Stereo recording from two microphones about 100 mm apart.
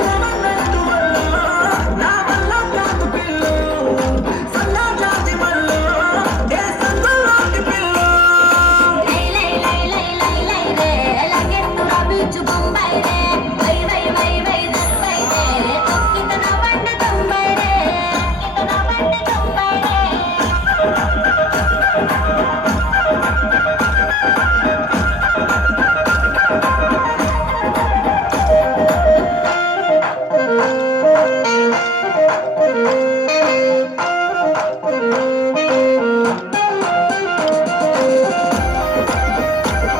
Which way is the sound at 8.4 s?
65° right (ahead or behind).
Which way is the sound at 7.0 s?
15° right (ahead or behind).